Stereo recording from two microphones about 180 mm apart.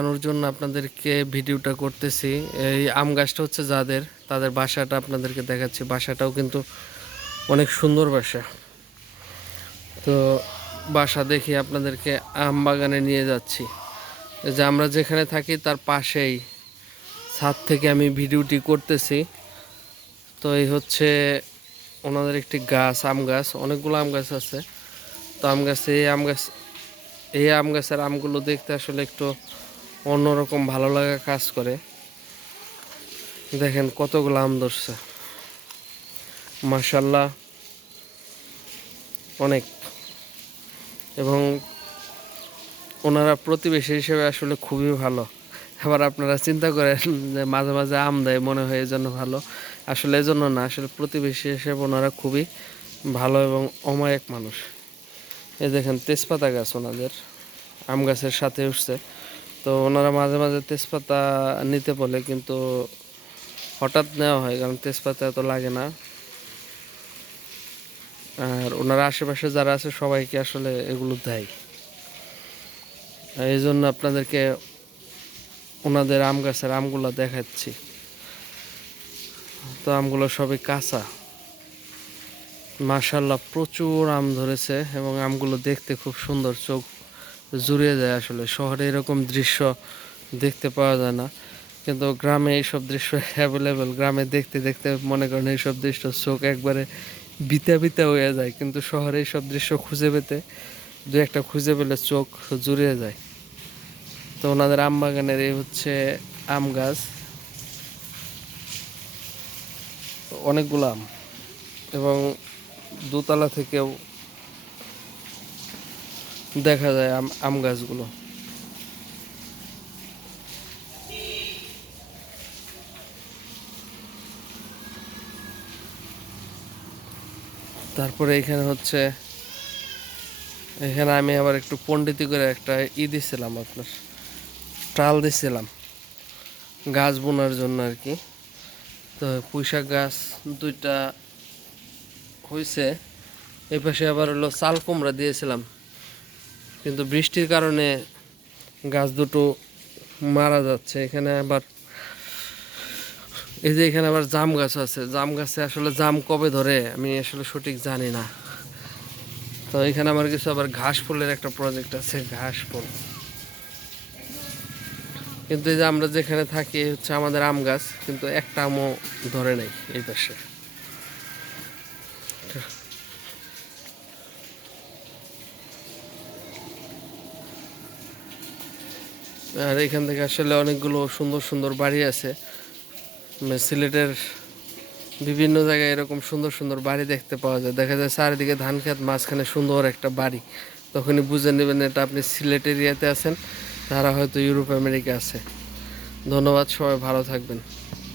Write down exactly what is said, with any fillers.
জানানোর জন্য আপনাদেরকে ভিডিওটা করতেছি। এই আম গাছটা হচ্ছে যাদের, তাদের বাসাটা আপনাদেরকে দেখাচ্ছি। বাসাটাও কিন্তু অনেক সুন্দর বাসা। তো বাসা দেখি আপনাদেরকে আম বাগানে নিয়ে যাচ্ছি। যে আমরা যেখানে থাকি তার পাশেই ছাদ থেকে আমি ভিডিওটি করতেছি। তো এই হচ্ছে ওনাদের একটি গাছ, আম গাছ, অনেকগুলো আম গাছ আছে। তো আম গাছে এই আম গাছ এই আম গাছের আমগুলো দেখতে আসলে একটু অন্যরকম ভালো লাগা কাজ করে। দেখেন কতগুলো আম ধরছে, মাশাআল্লাহ অনেক। এবং ওনারা প্রতিবেশী হিসেবে আসলে খুবই ভালো। আবার আপনারা চিন্তা করেন যে মাঝে মাঝে আম দেয়, মনে হয় এজন্য ভালো, আসলে এজন্য না, আসলে প্রতিবেশী হিসেবে ওনারা খুবই ভালো এবং অমায়িক মানুষ। এই দেখেন তেজপাতা গাছ ওনাদের আম গাছের সাথে উঠছে। তো ওনারা মাঝে মাঝে তেজপাতা নিতে বলে, কিন্তু হঠাৎ নেওয়া হয় কারণ তেজপাতা এত লাগে না। আর ওনারা আশেপাশে যারা আছে সবাইকে আসলে এগুলো দেয়। এই জন্য আপনাদেরকে ওনাদের আম গাছের আমগুলো দেখাচ্ছি। তো আমগুলো সবই কাঁচা, মাশাআল্লাহ প্রচুর আম ধরেছে এবং আমগুলো দেখতে খুব সুন্দর, চোখ জুড়িয়ে যায়। আসলে শহরে এরকম দৃশ্য দেখতে পাওয়া যায় না, কিন্তু গ্রামে এইসব দৃশ্য অ্যাভেলেবেল। গ্রামে দেখতে দেখতে মনে করেন এইসব দৃশ্য চোখ একবারে বিতা বিতা হয়ে যায়, কিন্তু শহরে এইসব দৃশ্য খুঁজে পেতে দু একটা খুঁজে পেলে চোখ জুড়িয়ে যায়। তো ওনাদের আম বাগানের এই হচ্ছে আম গাছ, অনেকগুলো আম, এবং দোতলা থেকেও দেখা যায় আম আম গাছগুলো। তারপরে এখানে হচ্ছে, এখানে আমি আবার একটু পণ্ডিতি করে একটা ই দিছিলাম, আপনার ট্রাল দিছিলাম গাছ বোনার জন্য আর কি। তো পুঁইশাক গাছ দুইটা হয়েছে। এই পাশে আবার হলো চাল কুমড়া দিয়েছিলাম, কিন্তু বৃষ্টির কারণে গাছ দুটো মারা যাচ্ছে। এখানে আবার এই যে এখানে আবার জাম গাছ আছে। জাম গাছে আসলে জাম কবে ধরে আমি আসলে সঠিক জানি না। তো এখানে আমার কিছু আবার ঘাস ফুলের একটা প্রজেক্ট আছে, ঘাস ফুল। কিন্তু এই যে আমরা যেখানে থাকি হচ্ছে আমাদের আম গাছ, কিন্তু একটা আমও ধরে নাই এই পাশে। আর এখান থেকে আসলে অনেকগুলো সুন্দর সুন্দর বাড়ি আছে। সিলেটের বিভিন্ন জায়গায় এরকম সুন্দর সুন্দর বাড়ি দেখতে পাওয়া যায়। দেখা যায় চারিদিকে ধান খেত, মাঝখানে সুন্দর একটা বাড়ি, তখনই বুঝে নেবেন এটা আপনি সিলেট এরিয়াতে আছেন, তারা হয়তো ইউরোপ আমেরিকা আছে। ধন্যবাদ, সবাই ভালো থাকবেন।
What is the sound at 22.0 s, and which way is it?
Speech, 5° right (ahead or behind).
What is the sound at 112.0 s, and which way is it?
Speech, 10° right (ahead or behind).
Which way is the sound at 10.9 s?
5° left (ahead or behind).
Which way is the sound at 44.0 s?
Centre (ahead or behind).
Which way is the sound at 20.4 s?
Centre (ahead or behind).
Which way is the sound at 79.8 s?
10° right (ahead or behind).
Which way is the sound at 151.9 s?
5° right (ahead or behind).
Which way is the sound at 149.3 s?
20° right (ahead or behind).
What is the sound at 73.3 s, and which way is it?
Speech, 5° right (ahead or behind).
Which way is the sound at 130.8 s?
5° right (ahead or behind).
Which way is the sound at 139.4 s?
5° right (ahead or behind).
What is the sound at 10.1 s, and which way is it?
Speech, 40° right (ahead or behind).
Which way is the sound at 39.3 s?
5° right (ahead or behind).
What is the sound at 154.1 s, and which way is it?
Speech, 5° left (ahead or behind).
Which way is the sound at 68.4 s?
10° right (ahead or behind).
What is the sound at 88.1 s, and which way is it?
Speech, centre (ahead or behind).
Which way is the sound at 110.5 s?
Centre (ahead or behind).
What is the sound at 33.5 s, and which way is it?
Speech, 5° right (ahead or behind).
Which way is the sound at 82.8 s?
Centre (ahead or behind).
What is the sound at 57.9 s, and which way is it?
A man's voice, centre (ahead or behind).